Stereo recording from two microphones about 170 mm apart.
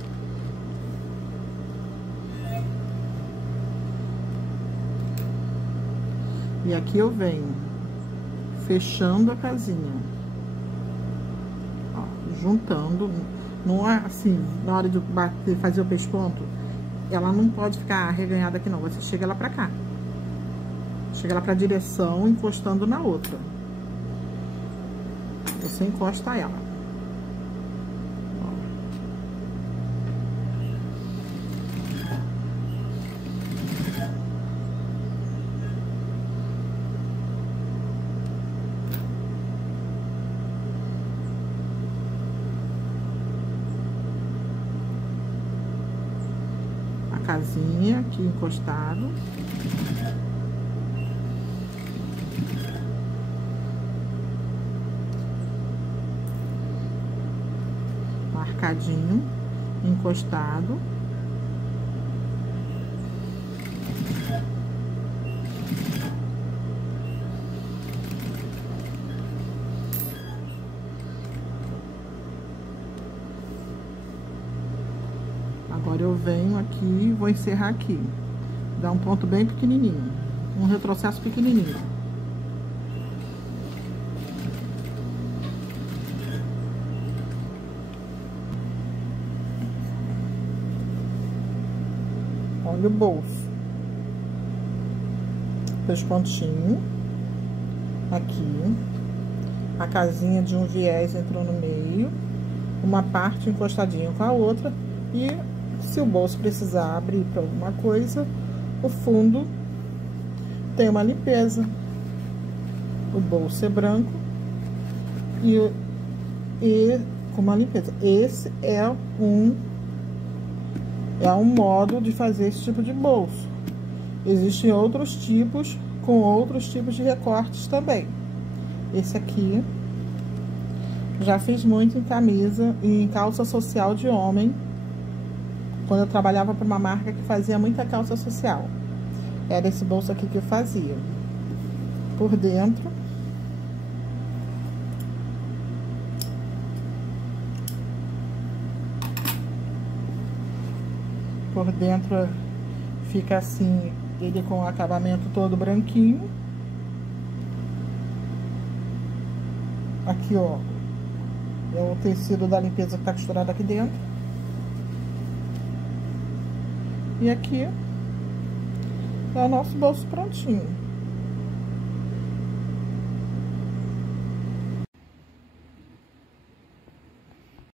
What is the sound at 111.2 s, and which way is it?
Speech, 20° right (ahead or behind).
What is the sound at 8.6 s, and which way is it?
A woman's voice, 15° right (ahead or behind).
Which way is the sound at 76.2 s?
20° right (ahead or behind).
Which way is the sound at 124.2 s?
15° right (ahead or behind).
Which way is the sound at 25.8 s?
20° right (ahead or behind).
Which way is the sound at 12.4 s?
20° right (ahead or behind).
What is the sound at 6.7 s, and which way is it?
A woman's voice, 20° right (ahead or behind).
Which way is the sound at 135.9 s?
15° right (ahead or behind).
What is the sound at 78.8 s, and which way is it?
Speech, 15° right (ahead or behind).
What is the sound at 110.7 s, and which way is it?
A woman's voice, 15° right (ahead or behind).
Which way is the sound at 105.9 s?
15° right (ahead or behind).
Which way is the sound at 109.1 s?
10° right (ahead or behind).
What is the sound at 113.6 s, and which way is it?
Speech, 15° right (ahead or behind).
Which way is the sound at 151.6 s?
10° right (ahead or behind).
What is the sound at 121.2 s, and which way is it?
Speech, 15° right (ahead or behind).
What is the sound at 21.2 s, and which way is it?
A woman's voice, 20° right (ahead or behind).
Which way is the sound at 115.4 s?
15° right (ahead or behind).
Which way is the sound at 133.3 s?
15° right (ahead or behind).